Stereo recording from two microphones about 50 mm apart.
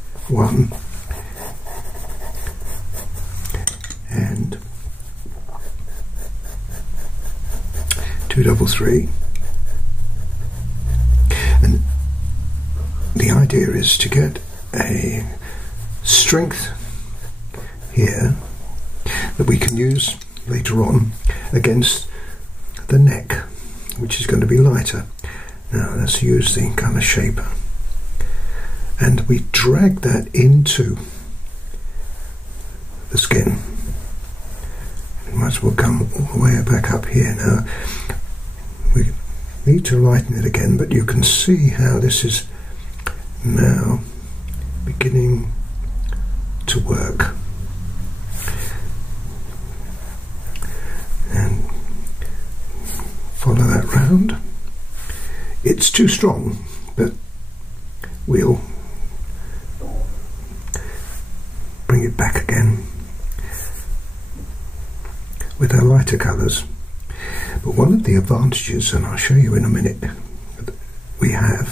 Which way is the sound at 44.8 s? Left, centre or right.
Left.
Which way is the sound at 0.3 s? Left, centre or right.
Left.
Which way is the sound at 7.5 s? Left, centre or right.
Left.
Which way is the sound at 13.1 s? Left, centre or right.
Left.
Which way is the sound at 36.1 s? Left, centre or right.
Left.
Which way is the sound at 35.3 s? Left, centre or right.
Left.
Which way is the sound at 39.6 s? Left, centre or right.
Left.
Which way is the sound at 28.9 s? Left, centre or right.
Left.